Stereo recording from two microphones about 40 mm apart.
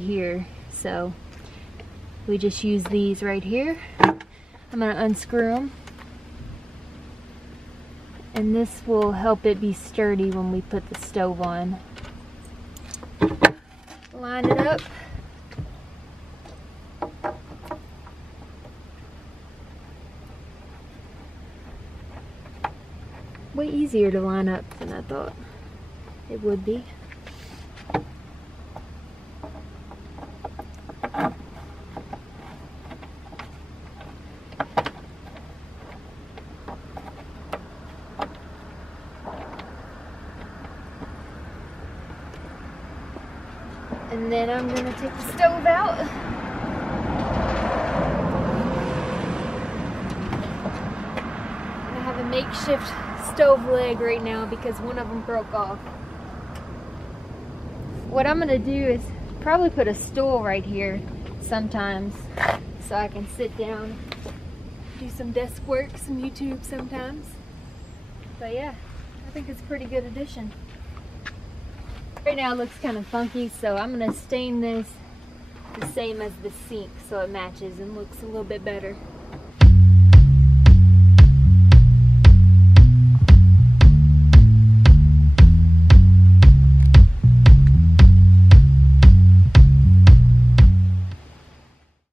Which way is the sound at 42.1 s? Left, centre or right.
Centre.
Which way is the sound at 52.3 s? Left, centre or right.
Centre.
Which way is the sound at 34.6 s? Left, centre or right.
Centre.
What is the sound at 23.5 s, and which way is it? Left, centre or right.
Speech, centre.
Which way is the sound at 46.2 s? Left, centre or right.
Centre.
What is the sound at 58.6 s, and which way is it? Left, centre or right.
Speech, centre.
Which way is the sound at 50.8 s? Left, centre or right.
Right.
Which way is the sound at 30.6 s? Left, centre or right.
Centre.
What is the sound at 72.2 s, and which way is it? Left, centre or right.
Speech, centre.